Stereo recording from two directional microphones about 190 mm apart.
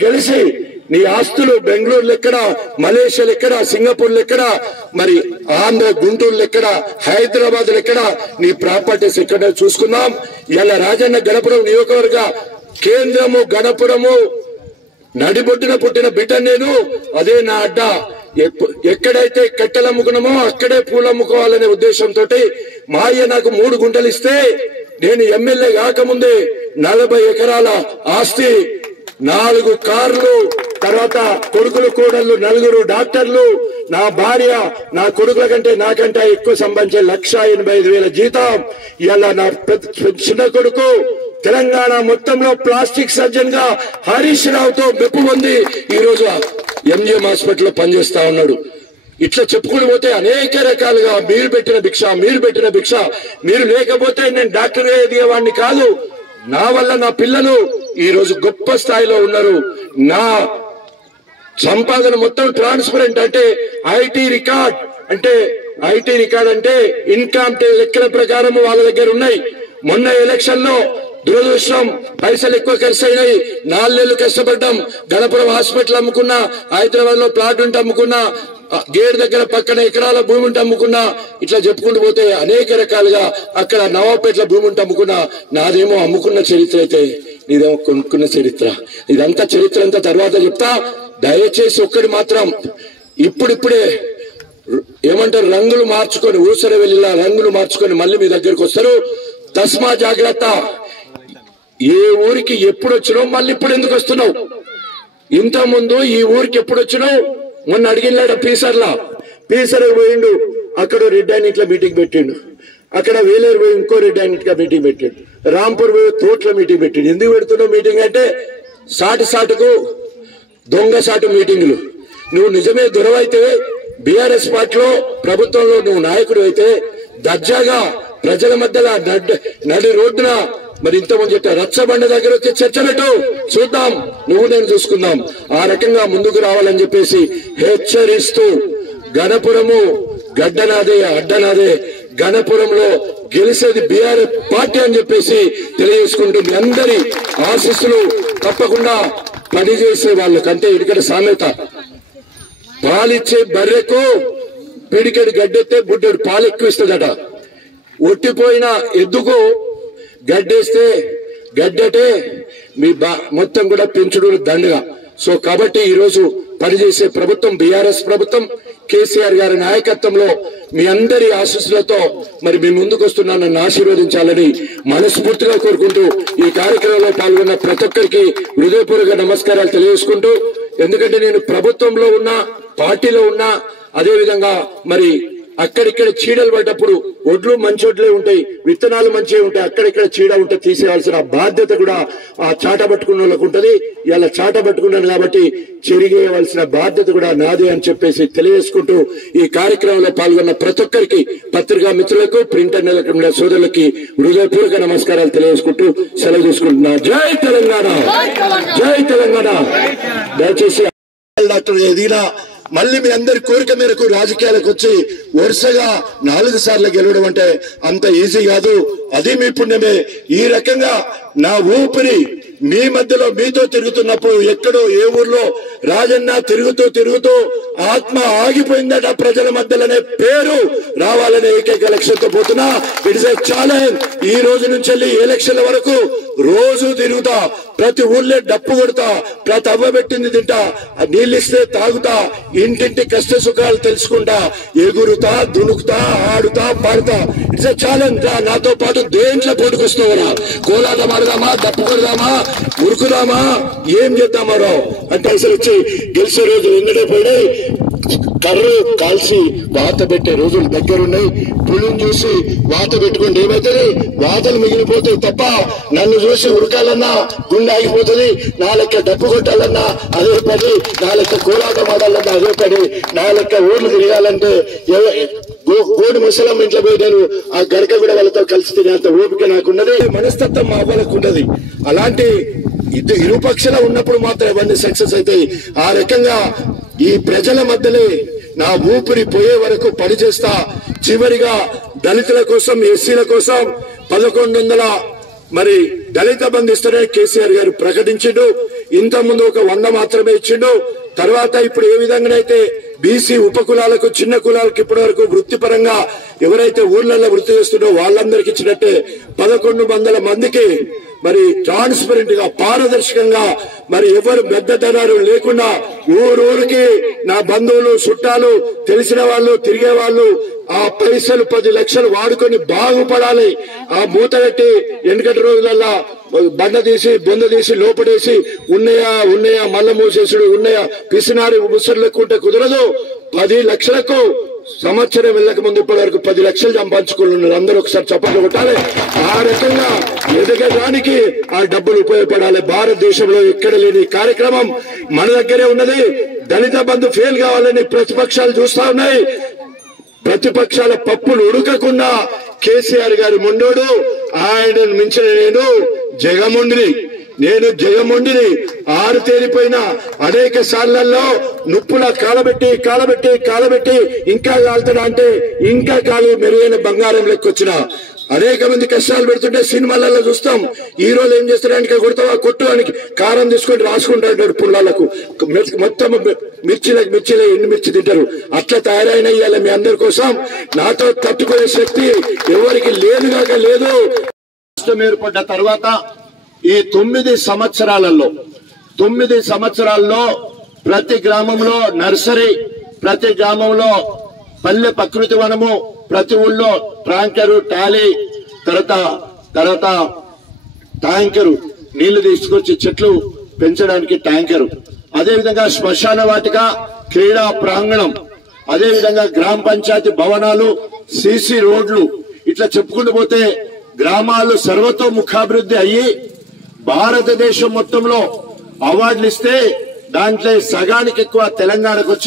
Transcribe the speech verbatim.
గెలిచి నీ ఆస్తులు బెంగళూరులో ఎక్కడ, మలేషియాలో ఎక్కడ, సింగపూర్లో ఎక్కడ, మరి ఆంధ్ర గుంటూరులో ఎక్కడ, హైదరాబాద్ లో ఎక్కడ నీ ప్రాపర్టీస్ ఎక్కడ చూసుకుందాం. ఇలా రాజన్న గణపురం నియోజకవర్గ కేంద్రము గణపురము నడిబొడ్డున పుట్టిన బిడ్డ నేను, అదే నా అడ్డ. ఎక్కడైతే కట్టెలు అమ్ముకున్నామో అక్కడే పూలు అమ్ముకోవాలనే ఉద్దేశంతో మా అయ్య నాకు మూడు గుంటలు ఇస్తే నేను ఎమ్మెల్యే కాకముందే నలభై ఎకరాల ఆస్తి, నాలుగు కార్లు, తర్వాత కొడుకులు కోడళ్ళు నలుగురు డాక్టర్లు, నా భార్య నా కొడుకుల కంటే నాకంటే ఎక్కువ సంబంధించే లక్ష ఎనభై ఐదు వేల జీతం. ఇలా నా చిన్న కొడుకు తెలంగాణ మొత్తంలో ప్లాస్టిక్ సర్జన్ గా హరీష్ రావుతో మెప్పు పొంది ఈ రోజు ఎంజిఎం హాస్పిటల్లో పనిచేస్తా ఉన్నాడు. ఇట్లా చెప్పుకుని పోతే అనేక రకాలుగా మీరు పెట్టిన భిక్ష మీరు పెట్టిన భిక్ష మీరు లేకపోతే నేను డాక్టర్ ఎదిగేవాడిని కాదు. నా వల్ల నా పిల్లలు ఈ రోజు గొప్ప స్థాయిలో ఉన్నారు. నా సంపాదన మొత్తం ట్రాన్స్పరెంట్ అంటే ఐటీ రికార్డ్ అంటే ఐటీ రికార్డ్ అంటే ఇన్కమ్ ట్యాక్స్ లెక్కల ప్రకారం వాళ్ళ దగ్గర ఉన్నాయి. మొన్న ఎలక్షన్ లో దురదృష్టం పైసలు ఎక్కువ ఖర్చు అయినాయి. నాలుగేళ్లు కష్టపడ్డాం. గణపురం హాస్పిటల్ అమ్ముకున్నా, హైదరాబాద్ లో ప్లాట్ ఉంటే అమ్ముకున్నా, గేట్ దగ్గర పక్కన ఎకరాల భూమి ఉంటే అమ్ముకున్నా, ఇట్లా చెప్పుకుంటూ పోతే అనేక రకాలుగా అక్కడ నవాపేట్ల భూమి ఉంటే అమ్ముకున్నా. నాదేమో అమ్ముకున్న చరిత్ర అయితే నీదేమో కొనుక్కున్న చరిత్ర. ఇదంతా చరిత్ర అంతా తర్వాత చెప్తా. దయచేసి ఒక్కడి మాత్రం ఇప్పుడిప్పుడే ఏమంటారు రంగులు మార్చుకొని ఊసర వెళ్ళిలా రంగులు మార్చుకొని మళ్ళీ మీ దగ్గరకు వస్తారు. తస్మా జాగ్రత్త. ఏ ఊరికి ఎప్పుడు వచ్చినావు మళ్ళీ ఇప్పుడు ఎందుకు వస్తున్నావు? ఇంత ముందు ఈ ఊరికి ఎప్పుడు వచ్చినావు? మొన్న అడిగినాడు పీసర్లా, పీసర్ పోయిండు, అక్కడ రెడ్ ఆయన ఇట్లా మీటింగ్ పెట్టిండు, అక్కడ వేలేరు పోయి ఇంకో రెడ్ ఆయన ఇట్లా మీటింగ్ పెట్టిండు, రాంపూర్ పోయి తోట్ల మీటింగ్ పెట్టిండు. ఎందుకు పెడుతున్నావు మీటింగ్ అంటే సాటు సాటుకు దొంగ సాటు మీటింగులు. నువ్వు నిజమే దొరవైతే బీఆర్ఎస్ పార్టీలో ప్రభుత్వంలో నువ్వు నాయకుడు అయితే దర్జాగా ప్రజల మధ్యలో నడి రోడ్డున మరి ఇంతమంది చెప్పారు రచ్చబండ దగ్గర వచ్చి చర్చ పెట్టు, చూద్దాం, నువ్వు నేను చూసుకుందాం. ఆ రకంగా ముందుకు రావాలని చెప్పేసి హెచ్చరిస్తూ గణపురము గడ్డనాదే అడ్డనాదే, గణపురంలో గెలిచేది బీఆర్ఎస్ పార్టీ అని చెప్పేసి తెలియజేసుకుంటూ మీ అందరి ఆశీస్సులు తప్పకుండా పనిచేసే వాళ్ళకంటే ఇక్కడ సామెత పాలిచ్చే బర్రెకు పిడికెడు గడ్డెత్తే బుడ్డెడు పాలు ఎక్కువ ఇస్తుందట. ఒట్టిపోయిన ఎద్దుకు గడ్డేస్తే గడ్డటే మీ బా మొత్తం కూడా పెంచుడు దండగా. సో కాబట్టి ఈ రోజు పనిచేసే ప్రభుత్వం బీఆర్ఎస్ ప్రభుత్వం కేసీఆర్ గారి నాయకత్వంలో మీ అందరి ఆశీస్సులతో మరి మీ ముందుకు వస్తున్నానని ఆశీర్వదించాలని మనస్ఫూర్తిగా కోరుకుంటూ ఈ కార్యక్రమంలో పాల్గొన్న ప్రతి ఒక్కరికి హృదయపూర్వక నమస్కారాలు తెలియజేసుకుంటూ, ఎందుకంటే నేను ప్రభుత్వంలో ఉన్నా పార్టీలో ఉన్నా అదే విధంగా మరి అక్కడిక్కడ చీడలు పడ్డప్పుడు ఒడ్లు మంచి ఒడ్లే ఉంటాయి, విత్తనాలు మంచిగా ఉంటాయి, అక్కడిక్కడ చీడ ఉంటే తీసేయాల్సిన బాధ్యత కూడా ఆ చాట పట్టుకున్న వాళ్ళకు ఉంటది. ఇలా చాట పట్టుకున్నాను కాబట్టి చెరిగేయవలసిన బాధ్యత కూడా నాదే అని చెప్పేసి తెలియజేసుకుంటూ ఈ కార్యక్రమంలో పాల్గొన్న ప్రతి ఒక్కరికి పత్రికా మిత్రులకు ప్రింట్ అండ్ ఎలక్ట్రానిక్ సోదరులకి హృదయపూర్వక నమస్కారాలు తెలియజేసుకుంటూ సెలవు తీసుకుంటున్నా. జై తెలంగాణ, జై తెలంగాణ. దయచేసి డాక్టర్ ఎదిగిన మళ్ళీ మీ అందరి కోరిక మేరకు రాజకీయాలకు వచ్చి వరుసగా నాలుగు సార్లు గెలవడం అంటే అంత ఈజీ కాదు. అది మీ పుణ్యమే. ఈ రకంగా నా ఊపిరి మీ మధ్యలో మీతో తిరుగుతున్నప్పుడు ఎక్కడో ఏ ఊర్లో రాజన్న తిరుగుతూ తిరుగుతూ ఆత్మ ఆగిపోయిందట ప్రజల మధ్యలోనే పేరు రావాలనే ఏకైక లక్ష్యంతో పోతున్నా. It's a challenge. ఈ రోజు నుంచి వెళ్ళి ఎలక్షన్ల వరకు రోజు తిరుగుతా, ప్రతి ఊర్లే డప్పు కొడతా, ప్రతి అవ్వ పెట్టింది తింటా, నీళ్ళిస్తే తాగుతా, ఇంటింటి కష్ట సుఖాలు తెలుసుకుంటా, ఎగురుతా, దునుకుతా, ఆడుతా, పాడుతా. It's a challenge. నాతో పాటు దేంట్లో పోటుకొస్తావరా? కోలాటం ఆడదామా, డప్పు కొడదామా, ఉరుకుదామా, ఏం చేద్దామా రావు అంటే అసలు వచ్చి గెలిచే రోజులు ఎందుకే పోయినాయి. కర్రు కాల్చి వాత పెట్టే రోజులు దగ్గరున్నాయి. పులిని చూసి వాత పెట్టుకుంటే ఏమైతుంది? వాతలు మిగిలిపోతాయి తప్ప నన్ను చూసి ఉరకాలన్నా గుండె ఆగిపోతుంది. నా లెక్క డప్పు కొట్టాలన్నా అదే పడి, నా లెక్క కోలాటం ఆడాలన్నా అదే పడి, నా లెక్క ఊర్లు తిరగాలంటే గోడు ముసలం ఇంట్లో పోయి నేను ఆ గడక కూడా వాళ్ళతో కలిసి తినేంత ఓపిక నాకున్నది, మనస్తత్వం మా అవ్వలకు ఉన్నది. అలాంటి ఇద్దరు ఇరుపక్షాల ఉన్నప్పుడు మాత్రం ఇవన్నీ సక్సెస్ అవుతాయి. ఆ రకంగా ఈ ప్రజల మధ్యలో నా ఊపిరి పోయే వరకు పనిచేస్తా. చివరిగా దళితుల కోసం, ఎస్సీల కోసం పదకొండు వందల మరి దళిత బంధు ఇస్తారని కేసీఆర్ గారు ప్రకటించిండు. ఇంత ముందు ఒక వంద మాత్రమే ఇచ్చిండు. తర్వాత ఇప్పుడు ఏ విధంగానైతే బీసీ ఉపకులాలకు, చిన్న కులాలకు ఇప్పటి వరకు వృత్తిపరంగా ఎవరైతే ఊర్లలో వృత్తి చేస్తుండో వాళ్ళందరికి ఇచ్చినట్టే పదకొండు వందల మందికి మరి ట్రాన్స్పరెంట్ గా, పారదర్శకంగా, మరి ఎవరు పెద్దతనాలు లేకుండా ఊరూరికి నా బంధువులు, చుట్టాలు, తెలిసిన వాళ్ళు, తిరిగే వాళ్ళు ఆ పైసలు పది లక్షలు వాడుకొని బాగుపడాలి. ఆ మూత పెట్టి వెనకటి రోజులల్లా బండ తీసి బొంద తీసి లోపడేసి ఉన్నాయా ఉన్నాయా మల్ల మూసేసుడు ఉన్నాయా పిసినారి ముసరు లెక్కుంటే కుదరదు. పది లక్షలకు సంవత్సరం వెళ్ళక ముందు ఇప్పటి వరకు పది లక్షలు సంపాదించుకున్నారు. అందరూ ఒకసారి చప్పట్లు కొట్టాలి. ఆ రకంగా ఎదగడానికి ఆ డబ్బులు ఉపయోగపడాలి. భారతదేశంలో ఎక్కడ లేని కార్యక్రమం మన దగ్గరే ఉన్నది. దళిత బంధు ఫెయిల్ కావాలని ప్రతిపక్షాలు చూస్తా ఉన్నాయి. ప్రతిపక్షాల పప్పులు ఉడకకుండా కేసీఆర్ గారి ముండోడు, ఆయనను మించిన నేను జగముండిని నేను జగముండిని ఆరు తేలిపోయిన అనేక సార్లలో నుప్పుల కాలబెట్టి కాలబెట్టి కాలబెట్టి ఇంకా కాలుతాడా అంటే ఇంకా కాలు మెరుగైన బంగారం లెక్కొచ్చిన అనేక మంది కష్టాలు పెడుతుంటే సినిమాలలో చూస్తాం. ఈ రోజు ఏం చేస్తాడానికి కొడతావా కొట్టు అని కారం తీసుకొని రాసుకుంటాడు పుల్లాలకు. మొత్తం మిర్చిలకు మిర్చిలో ఎండు మిర్చి తింటారు. అట్లా తయారైన ఇవాళ మీ అందరి కోసం నాతో తట్టుకునే శక్తి ఎవరికి లేదుగాక లేదు. రాష్ట్రం ఏర్పడ్డ తర్వాత ఈ తొమ్మిది సంవత్సరాలలో తొమ్మిది సంవత్సరాల్లో ప్రతి గ్రామంలో నర్సరీ, ప్రతి గ్రామంలో పల్లె ప్రకృతి వనము, ప్రతి ఊళ్ళో ట్యాంకరు టాలీ, తర్వాత తర్వాత ట్యాంకరు నీళ్లు తీసుకొచ్చి చెట్లు పెంచడానికి ట్యాంకరు, అదేవిధంగా శ్మశాన వాటిక, క్రీడా ప్రాంగణం, అదేవిధంగా గ్రామ పంచాయతీ భవనాలు, సీసీ రోడ్లు, ఇట్లా చెప్పుకుంటూ పోతే గ్రామాలు సర్వతోముఖాభివృద్ధి అయ్యి భారతదేశం మొత్తంలో అవార్డులు ఇస్తే దాంట్లో సగానికి ఎక్కువ తెలంగాణకు వచ్చి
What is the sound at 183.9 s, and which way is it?
Speech, 40° right (ahead or behind).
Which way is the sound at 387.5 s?
30° right (ahead or behind).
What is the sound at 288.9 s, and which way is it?
A man's voice, 45° right (ahead or behind).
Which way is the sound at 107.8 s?
35° right (ahead or behind).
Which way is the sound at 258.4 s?
35° left (ahead or behind).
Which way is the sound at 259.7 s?
25° left (ahead or behind).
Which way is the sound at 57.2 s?
40° right (ahead or behind).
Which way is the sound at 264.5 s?
25° left (ahead or behind).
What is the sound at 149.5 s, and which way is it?
A man's voice, 40° right (ahead or behind).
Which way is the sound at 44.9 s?
40° right (ahead or behind).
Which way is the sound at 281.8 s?
55° right (ahead or behind).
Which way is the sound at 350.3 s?
40° right (ahead or behind).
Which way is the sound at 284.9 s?
40° right (ahead or behind).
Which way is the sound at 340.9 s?
40° right (ahead or behind).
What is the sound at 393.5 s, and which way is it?
Speech, 30° right (ahead or behind).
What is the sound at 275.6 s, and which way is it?
A man's voice, 25° left (ahead or behind).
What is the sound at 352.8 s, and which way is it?
A man's voice, 40° right (ahead or behind).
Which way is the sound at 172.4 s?
40° right (ahead or behind).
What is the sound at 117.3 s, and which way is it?
A man's voice, 40° right (ahead or behind).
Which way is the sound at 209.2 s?
40° right (ahead or behind).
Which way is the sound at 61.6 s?
35° right (ahead or behind).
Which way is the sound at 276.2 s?
45° left (ahead or behind).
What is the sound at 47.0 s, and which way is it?
Speech, 40° right (ahead or behind).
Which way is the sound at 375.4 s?
45° right (ahead or behind).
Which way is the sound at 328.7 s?
40° right (ahead or behind).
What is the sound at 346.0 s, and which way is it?
A man's voice, 35° right (ahead or behind).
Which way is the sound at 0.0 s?
45° right (ahead or behind).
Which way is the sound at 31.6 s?
45° right (ahead or behind).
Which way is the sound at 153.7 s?
40° right (ahead or behind).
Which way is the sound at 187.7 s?
40° right (ahead or behind).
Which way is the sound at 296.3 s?
40° right (ahead or behind).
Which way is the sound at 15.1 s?
40° right (ahead or behind).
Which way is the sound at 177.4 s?
40° right (ahead or behind).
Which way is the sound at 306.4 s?
40° right (ahead or behind).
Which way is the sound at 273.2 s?
Centre (ahead or behind).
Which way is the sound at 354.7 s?
40° right (ahead or behind).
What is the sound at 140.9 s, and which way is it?
A man's voice, 40° right (ahead or behind).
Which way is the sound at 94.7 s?
40° right (ahead or behind).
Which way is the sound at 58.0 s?
55° right (ahead or behind).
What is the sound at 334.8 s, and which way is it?
Speech, 40° right (ahead or behind).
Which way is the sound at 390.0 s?
30° right (ahead or behind).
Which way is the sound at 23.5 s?
40° right (ahead or behind).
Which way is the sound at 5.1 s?
45° right (ahead or behind).